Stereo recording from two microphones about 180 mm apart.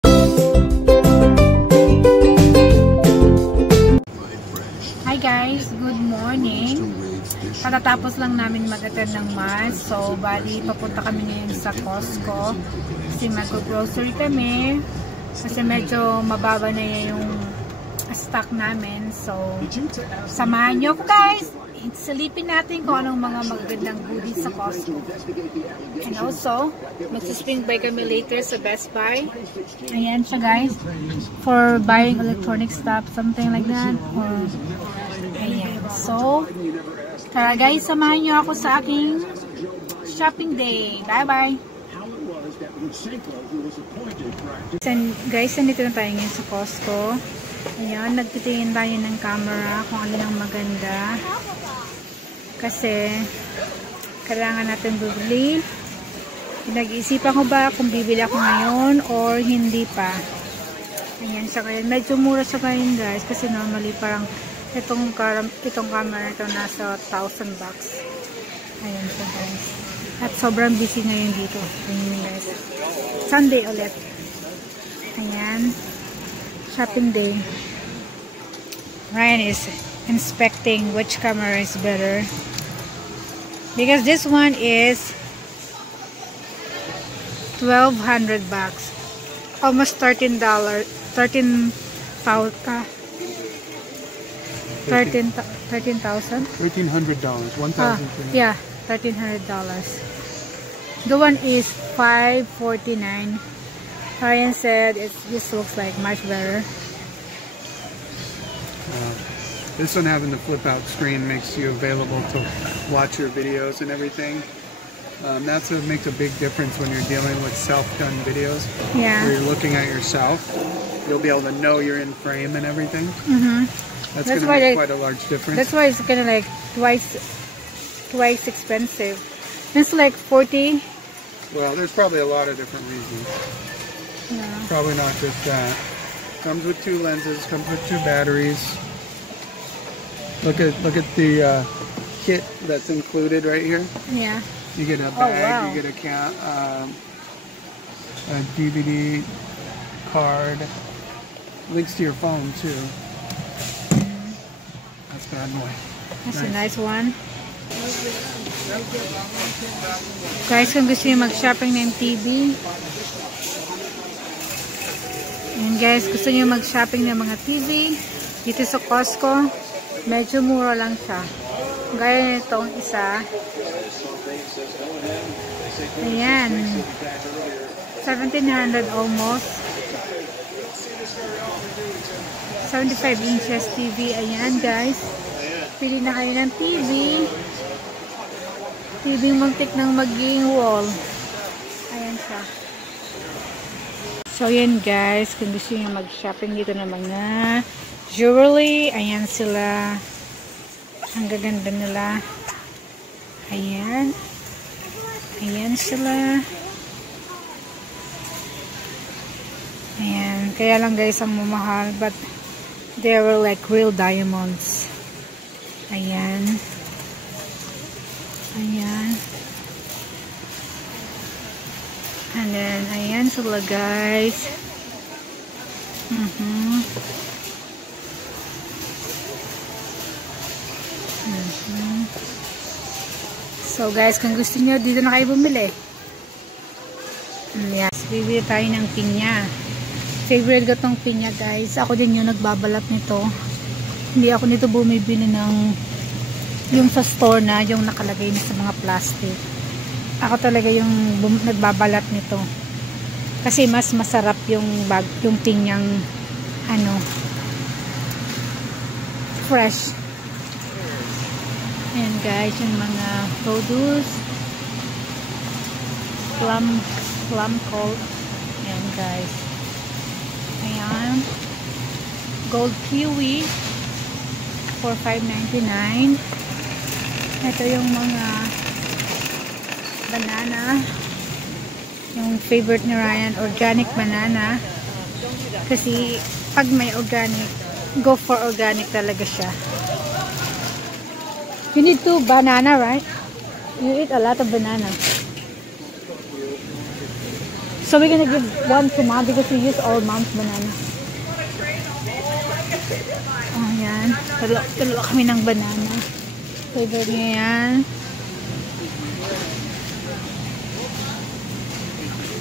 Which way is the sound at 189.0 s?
20° right (ahead or behind).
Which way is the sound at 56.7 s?
10° right (ahead or behind).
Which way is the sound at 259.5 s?
15° right (ahead or behind).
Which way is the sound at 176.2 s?
10° right (ahead or behind).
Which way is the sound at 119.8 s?
55° left (ahead or behind).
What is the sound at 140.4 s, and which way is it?
Speech, 60° left (ahead or behind).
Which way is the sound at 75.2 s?
15° right (ahead or behind).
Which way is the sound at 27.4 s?
55° right (ahead or behind).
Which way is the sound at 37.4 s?
20° right (ahead or behind).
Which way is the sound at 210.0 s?
10° right (ahead or behind).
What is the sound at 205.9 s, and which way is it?
Speech, 5° right (ahead or behind).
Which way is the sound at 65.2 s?
5° right (ahead or behind).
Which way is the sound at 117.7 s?
70° left (ahead or behind).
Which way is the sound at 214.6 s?
10° left (ahead or behind).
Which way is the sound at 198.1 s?
Centre (ahead or behind).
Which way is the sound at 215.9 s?
15° right (ahead or behind).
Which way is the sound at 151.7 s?
45° left (ahead or behind).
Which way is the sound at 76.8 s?
20° right (ahead or behind).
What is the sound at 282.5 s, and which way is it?
Speech, 5° right (ahead or behind).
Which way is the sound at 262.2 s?
Centre (ahead or behind).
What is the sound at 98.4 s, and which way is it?
Speech, 15° right (ahead or behind).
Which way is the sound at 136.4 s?
50° left (ahead or behind).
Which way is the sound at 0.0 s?
Centre (ahead or behind).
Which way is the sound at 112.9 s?
65° left (ahead or behind).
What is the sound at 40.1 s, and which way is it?
A woman's voice, 20° right (ahead or behind).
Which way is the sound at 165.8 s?
15° right (ahead or behind).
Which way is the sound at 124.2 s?
60° left (ahead or behind).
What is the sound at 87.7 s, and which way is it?
Speech, centre (ahead or behind).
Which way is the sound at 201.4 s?
Centre (ahead or behind).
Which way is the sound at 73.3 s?
15° right (ahead or behind).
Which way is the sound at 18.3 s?
15° right (ahead or behind).